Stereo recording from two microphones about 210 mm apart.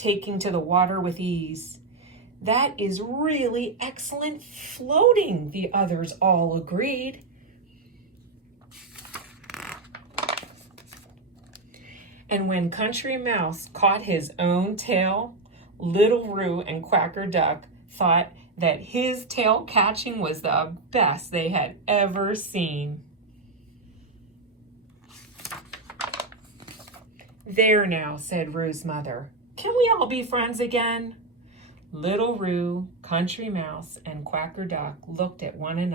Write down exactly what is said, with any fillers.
taking to the water with ease. That is really excellent floating, the others all agreed. And when Country Mouse caught his own tail, Little Roo and Quacker Duck thought that his tail catching was the best they had ever seen. There now, said Roo's mother. Can we all be friends again? Little Roo, Country Mouse, and Quacker Duck looked at one another.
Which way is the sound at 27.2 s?
40° right (ahead or behind).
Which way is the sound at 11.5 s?
40° right (ahead or behind).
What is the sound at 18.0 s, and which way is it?
Speech, 30° right (ahead or behind).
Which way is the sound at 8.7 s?
5° right (ahead or behind).